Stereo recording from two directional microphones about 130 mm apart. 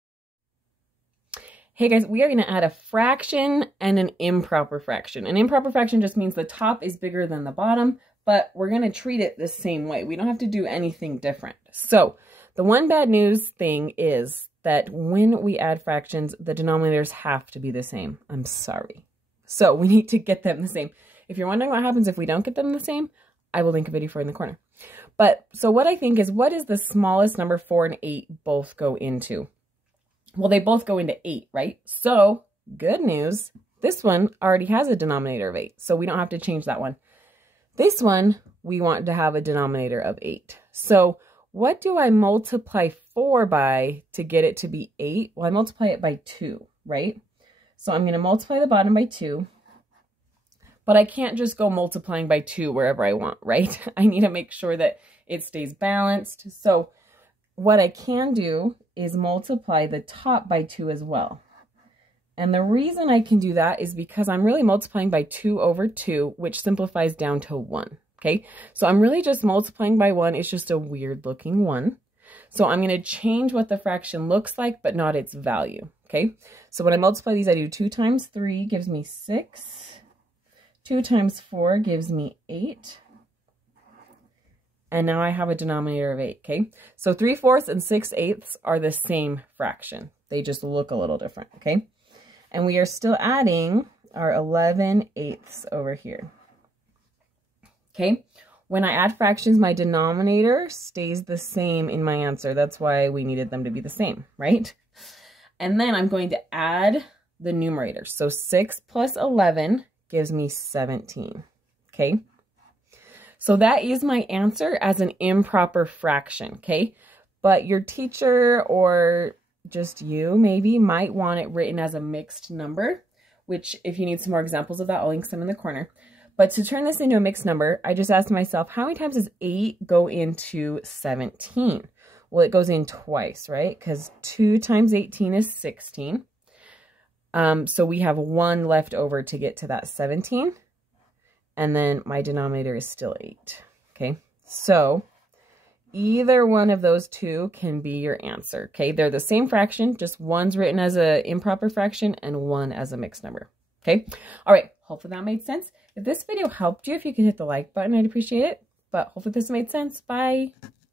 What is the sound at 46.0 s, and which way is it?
Speech, 35° right (ahead or behind).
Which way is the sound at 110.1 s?
20° right (ahead or behind).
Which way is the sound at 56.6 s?
25° right (ahead or behind).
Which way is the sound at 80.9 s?
40° right (ahead or behind).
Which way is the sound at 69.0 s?
10° right (ahead or behind).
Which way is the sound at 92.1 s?
30° right (ahead or behind).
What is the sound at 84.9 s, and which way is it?
Speech, 15° right (ahead or behind).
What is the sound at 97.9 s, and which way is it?
Speech, 5° right (ahead or behind).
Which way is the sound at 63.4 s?
20° right (ahead or behind).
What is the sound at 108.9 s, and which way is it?
Speech, 5° right (ahead or behind).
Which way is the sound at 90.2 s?
35° right (ahead or behind).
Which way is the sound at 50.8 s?
15° right (ahead or behind).